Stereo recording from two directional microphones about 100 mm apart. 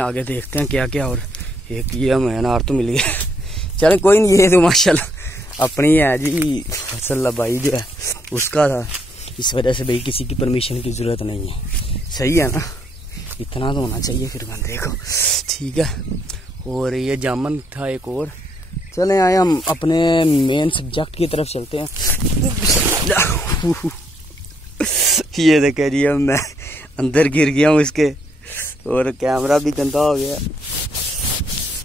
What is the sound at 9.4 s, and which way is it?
Speech, 50° left (ahead or behind).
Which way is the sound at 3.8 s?
20° left (ahead or behind).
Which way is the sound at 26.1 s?
25° left (ahead or behind).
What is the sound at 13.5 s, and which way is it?
Speech, 55° left (ahead or behind).